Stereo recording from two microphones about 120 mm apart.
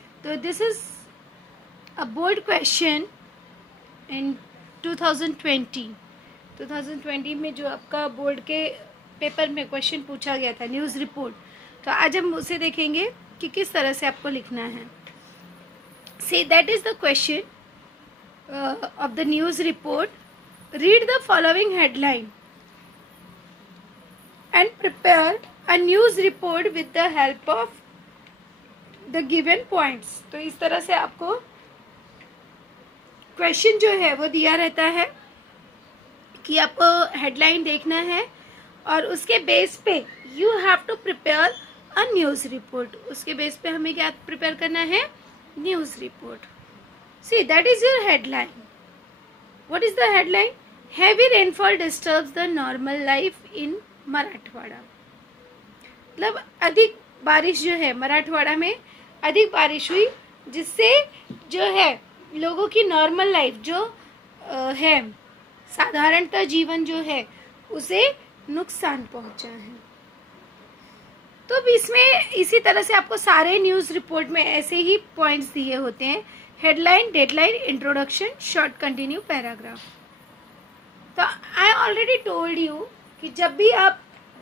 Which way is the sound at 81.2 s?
20° right (ahead or behind).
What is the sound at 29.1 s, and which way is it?
A woman's voice, 20° right (ahead or behind).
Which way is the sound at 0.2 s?
20° right (ahead or behind).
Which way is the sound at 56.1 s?
20° right (ahead or behind).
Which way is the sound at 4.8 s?
10° right (ahead or behind).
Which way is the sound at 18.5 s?
20° right (ahead or behind).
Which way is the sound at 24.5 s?
25° right (ahead or behind).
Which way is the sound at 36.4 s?
20° right (ahead or behind).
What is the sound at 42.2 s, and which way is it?
A woman's voice, 20° right (ahead or behind).